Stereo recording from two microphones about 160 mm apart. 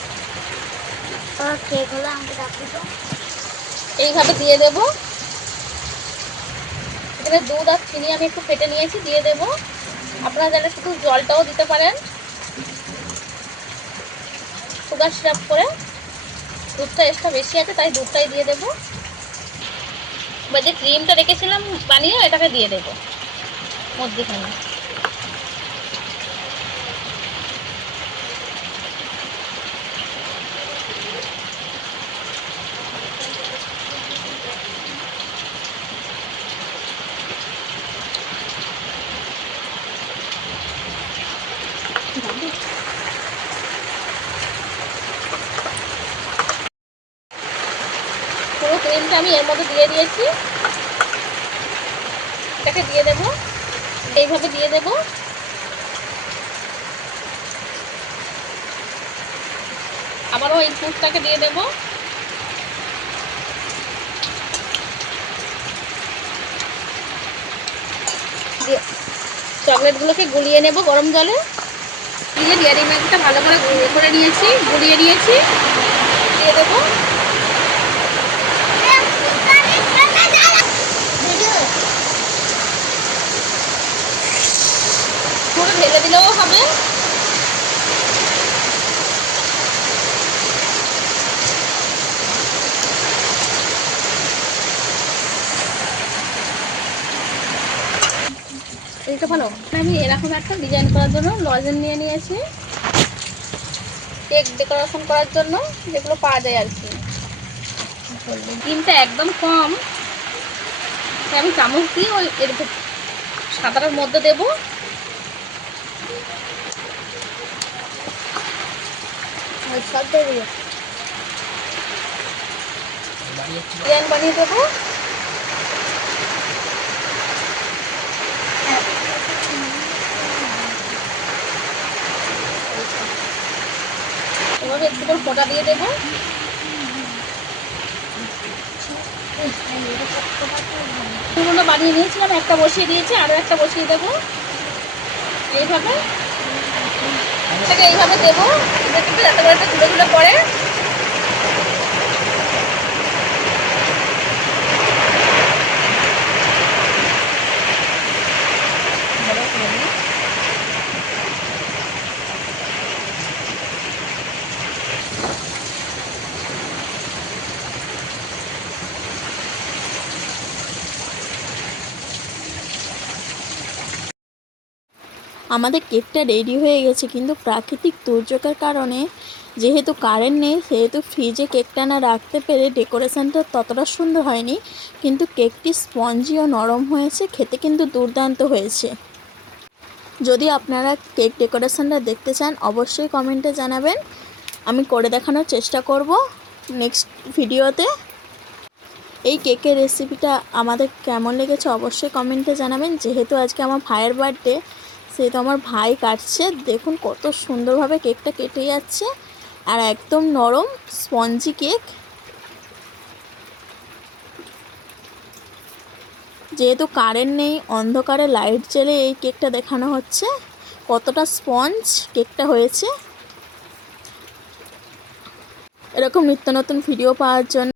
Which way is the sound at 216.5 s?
25° left (ahead or behind).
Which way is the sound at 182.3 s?
30° left (ahead or behind).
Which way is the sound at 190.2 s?
25° left (ahead or behind).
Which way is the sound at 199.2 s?
25° left (ahead or behind).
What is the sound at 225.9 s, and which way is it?
Speech, 20° left (ahead or behind).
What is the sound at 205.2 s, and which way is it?
Speech, 25° left (ahead or behind).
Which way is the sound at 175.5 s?
30° left (ahead or behind).